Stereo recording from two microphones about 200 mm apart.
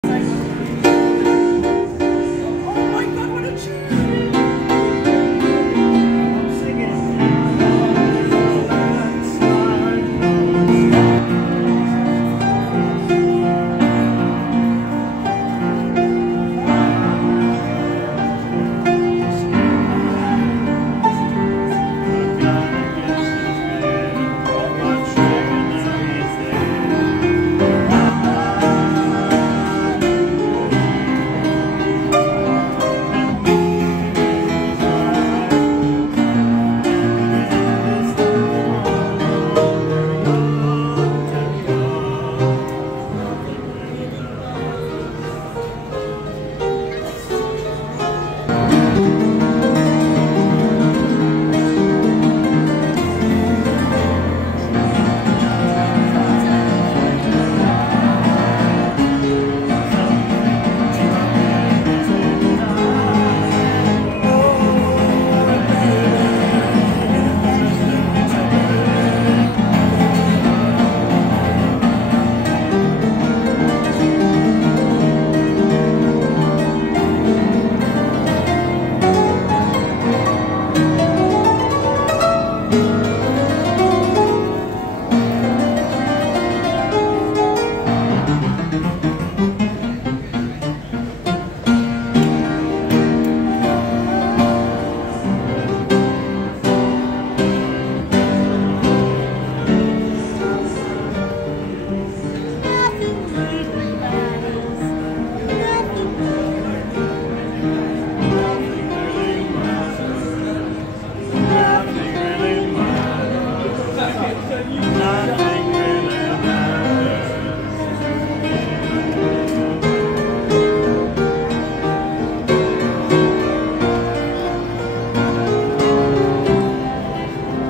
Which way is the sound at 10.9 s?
40° right (ahead or behind).